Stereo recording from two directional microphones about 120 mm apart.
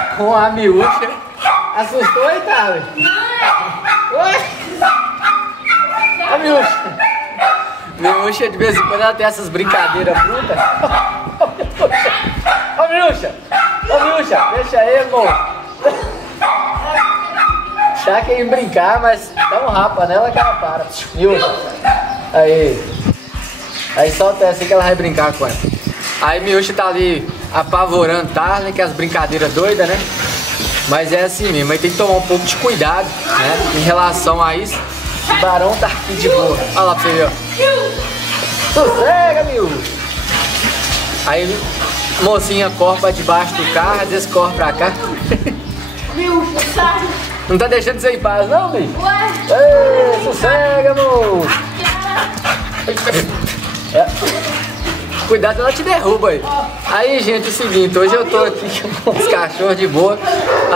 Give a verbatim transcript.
Com a miúcha. Assustou, Otávio? Oi! A miúcha. Miúcha, de vez em quando, ela tem essas brincadeiras brutas. Ô, miúcha! Ô, miúcha! Deixa aí, amor. Já quer brincar, mas dá um rapa nela que ela para. Miúcha. Aí. Aí solta essa que ela vai brincar com ela. Aí Miúcha tá ali apavorando Tarlen, que é as brincadeiras doidas, né? Mas é assim mesmo, aí tem que tomar um pouco de cuidado, né? Em relação a isso. O Barão tá aqui de boa. Olha lá pra você ver, ó. Sossega, Miúcha. Aí mocinha corre debaixo do carro, às vezes corre pra cá. Miúcha, sai. Não tá deixando de ser em paz, não, bicho? Ué? Ei, sossega, amor. É. Cuidado, ela te derruba aí. Aí, gente, é o seguinte, hoje eu tô aqui com os cachorros de boa.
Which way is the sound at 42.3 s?
Centre (ahead or behind).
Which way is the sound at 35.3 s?
20° left (ahead or behind).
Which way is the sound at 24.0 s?
5° left (ahead or behind).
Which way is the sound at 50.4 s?
5° right (ahead or behind).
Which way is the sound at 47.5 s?
Centre (ahead or behind).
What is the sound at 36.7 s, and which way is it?
A man's voice, centre (ahead or behind).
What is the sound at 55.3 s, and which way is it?
Speech, centre (ahead or behind).